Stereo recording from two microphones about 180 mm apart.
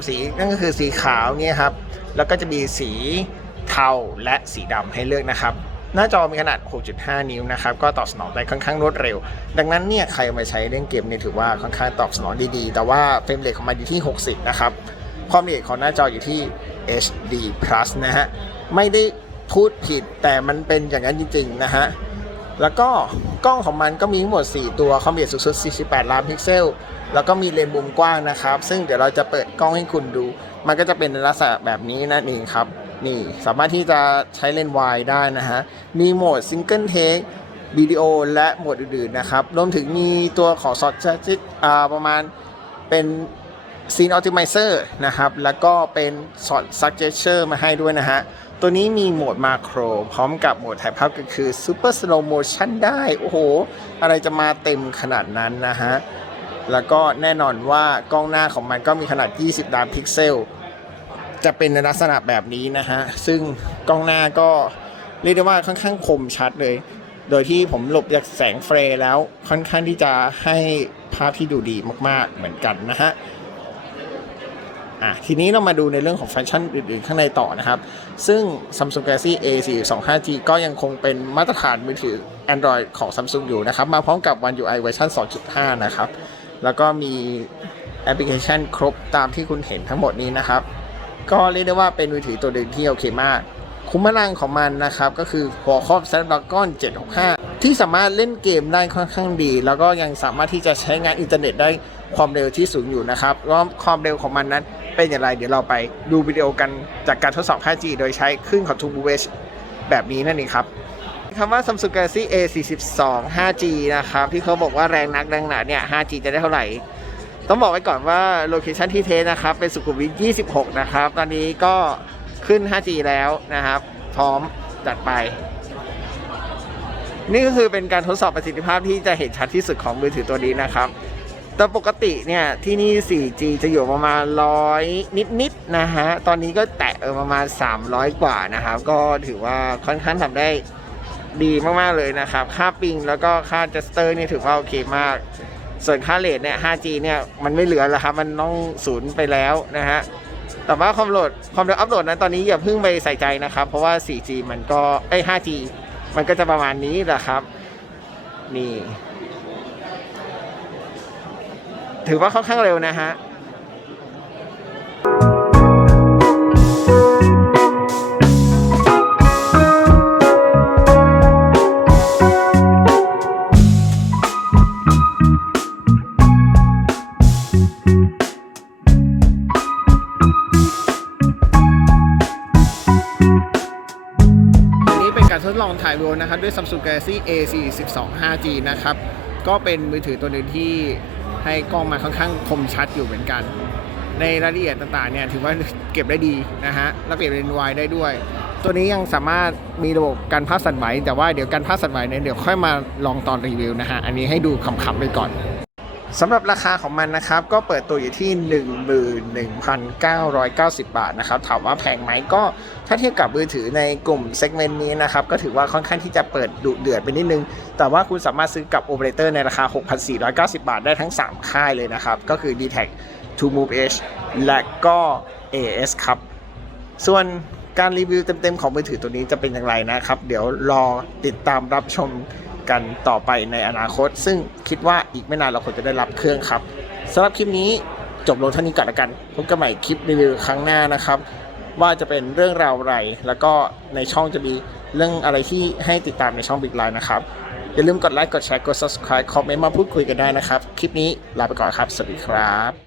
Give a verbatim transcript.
สีนั่นก็คือสีขาวเนี่ยครับแล้วก็จะมีสีเทาและสีดำให้เลือกนะครับหน้าจอมีขนาด หกจุดห้า นิ้วนะครับก็ตอบสนองได้ค่อนข้างรวดเร็วดังนั้นเนี่ยใครมาใช้เล่นเกมเนี่ยถือว่าค่อนข้างตอบสนองดีๆแต่ว่าเฟรมเรทของมันอยู่ที่หกสิบนะครับความละเอียดของหน้าจออยู่ที่ เอช ดี พลัส นะฮะไม่ได้พูดผิดแต่มันเป็นอย่างนั้นจริงๆนะฮะแล้วก็กล้องของมันก็มีทั้งหมดสี่ตัวความละเอียดสูงสุดสี่สิบแปดล้านพิกเซลแล้วก็มีเลนส์มุมกว้างนะครับซึ่งเดี๋ยวเราจะเปิดกล้องให้คุณดูมันก็จะเป็นในลักษณะแบบนี้นั่นเองครับนี่สามารถที่จะใช้เลนส์วายได้นะฮะมีโหมดซิงเกิลเทควิดีโอและโหมดอื่นๆนะครับรวมถึงมีตัวของซอฟต์แวร์อ่าประมาณเป็นซีนออพติไมเซอร์นะครับแล้วก็เป็นสอดซักเจสเชอร์มาให้ด้วยนะฮะตัวนี้มีโหมดมาโครพร้อมกับโหมดถ่ายภาพก็คือ Super Slow Motion ได้โอ้โหอะไรจะมาเต็มขนาดนั้นนะฮะแล้วก็แน่นอนว่ากล้องหน้าของมันก็มีขนาดยี่สิบล้านพิกเซลจะเป็นในลักษณะแบบนี้นะฮะซึ่งกล้องหน้าก็เรียกได้ว่าค่อนข้างคมชัดเลยโดยที่ผมหลบจากแสงเฟรย์แล้วค่อนข้างที่จะให้ภาพที่ดูดีมากๆเหมือนกันนะฮะอ่ะทีนี้เรามาดูในเรื่องของฟังก์ชันอื่นๆข้างในต่อนะครับซึ่ง Samsung Galaxy เอ สี่สิบสอง ไฟว์จี ก็ยังคงเป็นมาตรฐานมือถือ Android ของ Samsung อยู่นะครับมาพร้อมกับ One ยู ไอ เวอร์ชัน สองจุดห้า นะครับแล้วก็มีแอปพลิเคชันครบตามที่คุณเห็นทั้งหมดนี้นะครับก็เรียกได้ว่าเป็นมือถือตัวหนึ่งที่โอเคมากคุ้มพลังของมันนะครับก็คือ Qualcomm Snapdragon เจ็ดหกห้าที่สามารถเล่นเกมได้ค่อนข้างดีแล้วก็ยังสามารถที่จะใช้งานอินเทอร์เน็ตได้ความเร็วที่สูงอยู่นะครับว่าความเร็วของมันนั้นเป็นอย่างไรเดี๋ยวเราไปดูวิดีโอกันจากการทดสอบ ไฟว์จี โดยใช้คลื่นของ True Blue Edge แบบนี้นั่นเองครับคำว่า Samsung Galaxy เอ สี่สิบสอง ไฟว์จี นะครับที่เขาบอกว่าแรงนักแรงหนาเนี่ย ไฟว์จี จะได้เท่าไหร่ต้องบอกไว้ก่อนว่าโลเคชันที่เทสนะครับเป็นสุขุมวิทยี่สิบหกนะครับตอนนี้ก็ขึ้น ไฟว์จี แล้วนะครับพร้อมจัดไปนี่ก็คือเป็นการทดสอบประสิทธิภาพที่จะเห็นชัดที่สุดของมือถือตัวนี้นะครับแต่ปกติเนี่ยที่นี่ โฟร์จี จะอยู่ประมาณร้อยนิดๆนะฮะตอนนี้ก็แตะประมาณสามร้อยกว่านะครับก็ถือว่าค่อนข้างทำได้ดีมากๆเลยนะครับค่าปิงแล้วก็ค่าจัสเตอร์นี่ถือว่าโอเคมากส่วนค่าเรทเนี่ย ไฟว์จี เนี่ยมันไม่เหลือแล้วครับมันต้องศูนย์ไปแล้วนะฮะแต่ว่าความโหลดความเร็วอัพโหลดนั้นตอนนี้อย่าเพิ่งไปใส่ใจนะครับเพราะว่า โฟร์จี มันก็เอ้ย ไฟว์จี มันก็จะประมาณนี้แหละครับนี่ถือว่าค่อนข้างเร็วนะฮะทดลองถ่ายวิดีโอนะครับด้วย Samsung Galaxy เอ สี่สิบสอง ไฟว์จี นะครับก็เป็นมือถือตัวหนึ่งที่ให้กล้องมาค่อนข้างคมชัดอยู่เหมือนกันในรายละเอียดต่างๆเนี่ยถือว่าเก็บได้ดีนะฮะแล้วเปลี่ยนเลนส์วายได้ด้วยตัวนี้ยังสามารถมีระบบการภาพสั่นไหวแต่ว่าเดี๋ยวการภาพสั่นไหวเนี่ยเดี๋ยวค่อยมาลองตอนรีวิวนะฮะอันนี้ให้ดูขำๆไปก่อนสำหรับราคาของมันนะครับก็เปิดตัวอยู่ที่ หนึ่งหมื่นหนึ่งพันเก้าร้อยเก้าสิบ บาทนะครับถามว่าแพงไหมก็ถ้าเทียบกับมือถือในกลุ่มเซกเมนต์นี้นะครับก็ถือว่าค่อนข้างที่จะเปิดดุเดือดไปนิดนึงแต่ว่าคุณสามารถซื้อกับโอเปอเรเตอร์ในราคา หกพันสี่ร้อยเก้าสิบ บาทได้ทั้งสามค่ายเลยนะครับก็คือ ดี แท็ก True Move Edge และก็ เอ เอส ครับส่วนการรีวิวเต็มๆของมือถือตัวนี้จะเป็นอย่างไรนะครับเดี๋ยวรอติดตามรับชมกันต่อไปในอนาคตซึ่งคิดว่าอีกไม่นานเราคงจะได้รับเครื่องครับสำหรับคลิปนี้จบลงเท่านี้ก่อนละกันพบกันใหม่คลิปรีวิวครั้งหน้านะครับว่าจะเป็นเรื่องราวอะไรแล้วก็ในช่องจะมีเรื่องอะไรที่ให้ติดตามในช่อง Big Line นะครับอย่าลืมกดไลค์กดแชร์กด Subscribe คอมเมนต์มาพูดคุยกันได้นะครับคลิปนี้ลาไปก่อนครับสวัสดีครับ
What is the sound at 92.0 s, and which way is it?
Speech, 25° left (ahead or behind).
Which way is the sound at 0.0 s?
15° left (ahead or behind).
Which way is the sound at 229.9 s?
15° left (ahead or behind).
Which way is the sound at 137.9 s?
5° left (ahead or behind).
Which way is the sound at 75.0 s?
40° left (ahead or behind).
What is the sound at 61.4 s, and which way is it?
Speech, 55° left (ahead or behind).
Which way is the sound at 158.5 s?
5° left (ahead or behind).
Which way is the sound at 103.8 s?
15° left (ahead or behind).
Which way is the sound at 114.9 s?
Centre (ahead or behind).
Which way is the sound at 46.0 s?
25° left (ahead or behind).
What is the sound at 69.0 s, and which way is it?
Speech, 40° left (ahead or behind).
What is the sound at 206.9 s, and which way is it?
A man's voice, 15° left (ahead or behind).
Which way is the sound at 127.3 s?
5° left (ahead or behind).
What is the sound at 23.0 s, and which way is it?
A man's voice, 25° left (ahead or behind).